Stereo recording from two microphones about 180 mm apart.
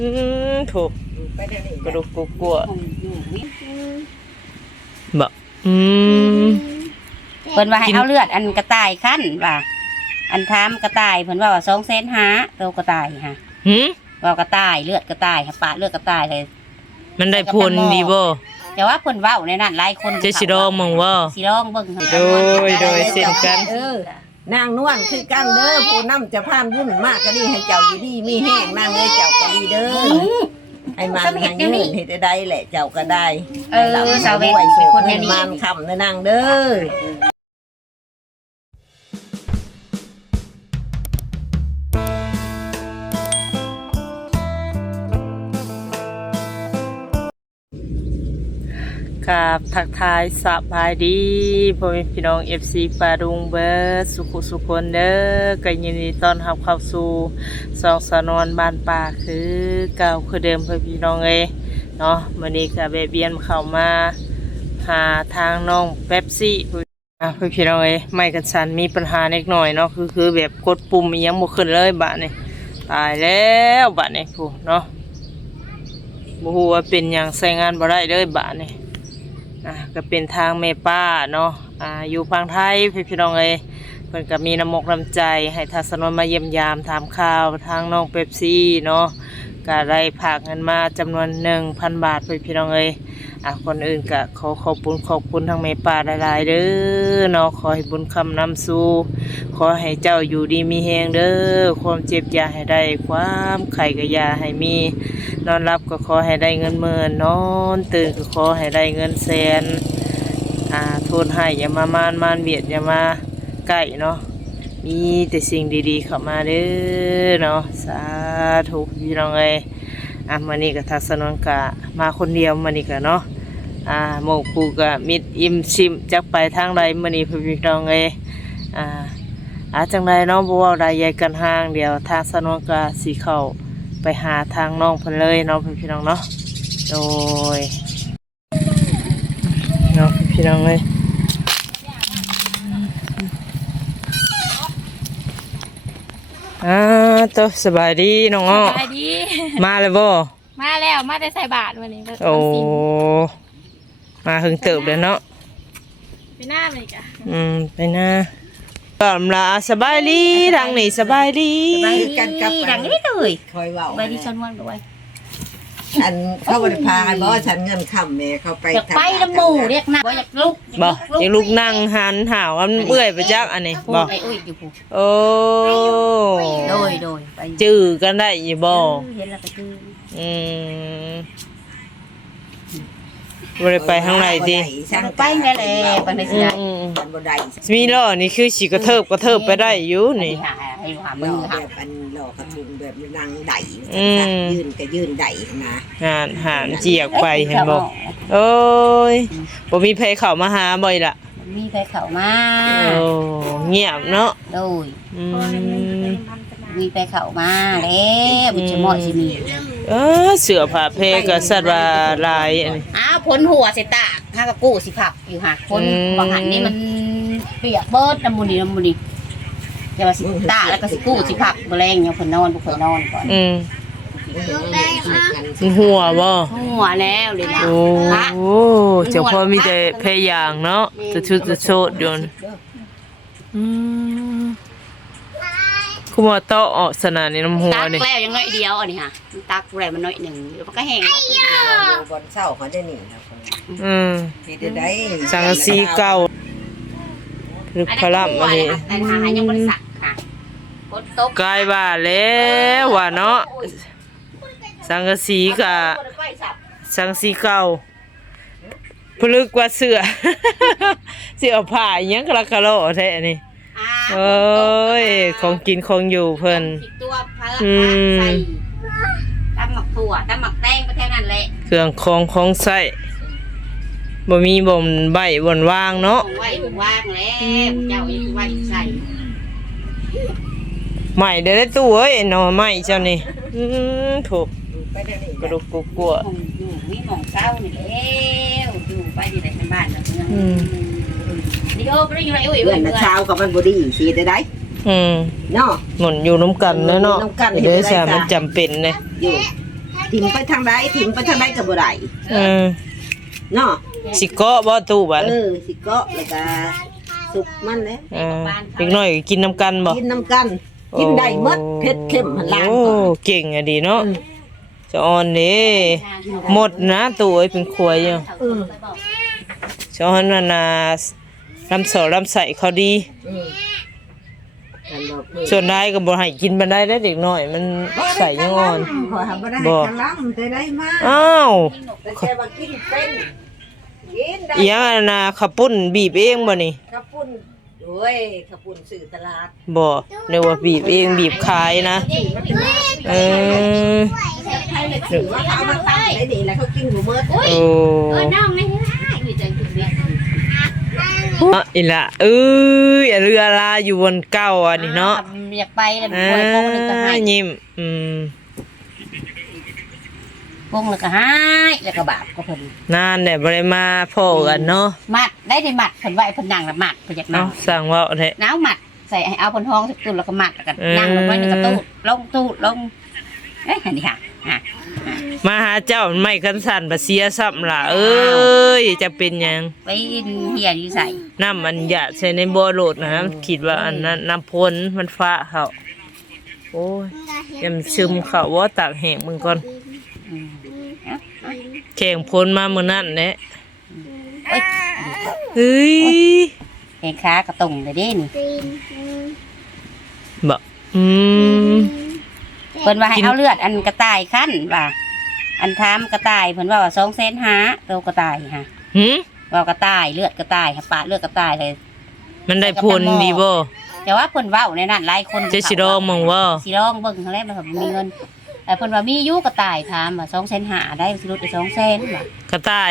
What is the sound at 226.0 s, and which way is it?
Speech, 5° left (ahead or behind).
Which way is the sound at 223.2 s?
5° left (ahead or behind).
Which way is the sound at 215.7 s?
5° left (ahead or behind).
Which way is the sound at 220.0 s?
15° left (ahead or behind).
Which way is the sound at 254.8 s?
Centre (ahead or behind).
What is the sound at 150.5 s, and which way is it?
A woman's voice, 5° left (ahead or behind).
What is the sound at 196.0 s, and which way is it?
Speech, centre (ahead or behind).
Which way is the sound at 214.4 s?
35° left (ahead or behind).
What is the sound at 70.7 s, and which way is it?
Speech, 10° left (ahead or behind).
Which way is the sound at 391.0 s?
5° left (ahead or behind).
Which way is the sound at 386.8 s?
15° left (ahead or behind).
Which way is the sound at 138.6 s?
45° left (ahead or behind).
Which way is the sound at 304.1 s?
Centre (ahead or behind).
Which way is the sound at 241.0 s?
40° right (ahead or behind).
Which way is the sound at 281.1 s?
10° left (ahead or behind).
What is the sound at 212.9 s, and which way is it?
A woman's voice, 65° left (ahead or behind).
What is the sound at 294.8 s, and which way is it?
Speech, centre (ahead or behind).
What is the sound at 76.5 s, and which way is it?
Speech, centre (ahead or behind).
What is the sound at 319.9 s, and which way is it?
Speech, 5° left (ahead or behind).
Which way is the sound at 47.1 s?
Centre (ahead or behind).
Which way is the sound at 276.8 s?
30° right (ahead or behind).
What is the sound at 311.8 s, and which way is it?
Speech, 30° left (ahead or behind).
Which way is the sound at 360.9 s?
5° left (ahead or behind).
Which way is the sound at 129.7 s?
5° left (ahead or behind).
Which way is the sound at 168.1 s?
60° left (ahead or behind).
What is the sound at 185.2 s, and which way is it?
Speech, 15° left (ahead or behind).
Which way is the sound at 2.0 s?
5° right (ahead or behind).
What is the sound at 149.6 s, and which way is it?
A woman's voice, 15° left (ahead or behind).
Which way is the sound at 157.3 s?
15° left (ahead or behind).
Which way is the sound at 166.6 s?
30° left (ahead or behind).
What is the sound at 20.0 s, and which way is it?
Speech, 10° right (ahead or behind).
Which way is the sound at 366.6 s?
Centre (ahead or behind).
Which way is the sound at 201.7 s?
20° left (ahead or behind).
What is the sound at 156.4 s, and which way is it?
A woman's voice, 70° left (ahead or behind).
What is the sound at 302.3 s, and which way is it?
Speech, centre (ahead or behind).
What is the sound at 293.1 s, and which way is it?
Speech, 10° left (ahead or behind).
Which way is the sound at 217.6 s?
10° left (ahead or behind).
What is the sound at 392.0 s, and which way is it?
Speech, centre (ahead or behind).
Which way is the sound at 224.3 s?
50° left (ahead or behind).